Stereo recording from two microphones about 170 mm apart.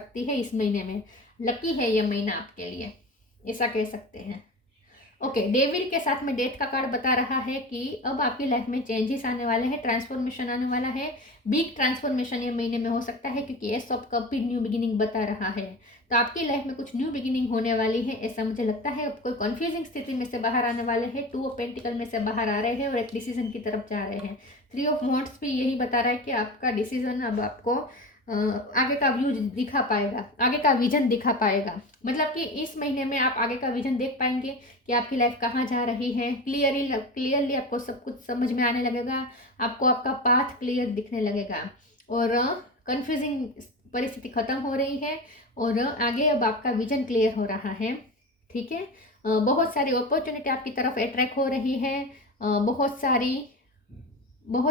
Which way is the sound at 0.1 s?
45° left (ahead or behind).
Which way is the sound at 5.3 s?
50° left (ahead or behind).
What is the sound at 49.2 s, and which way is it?
Speech, 50° left (ahead or behind).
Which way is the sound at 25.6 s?
50° left (ahead or behind).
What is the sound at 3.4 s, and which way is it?
A woman's voice, 50° left (ahead or behind).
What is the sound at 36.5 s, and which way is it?
Speech, 50° left (ahead or behind).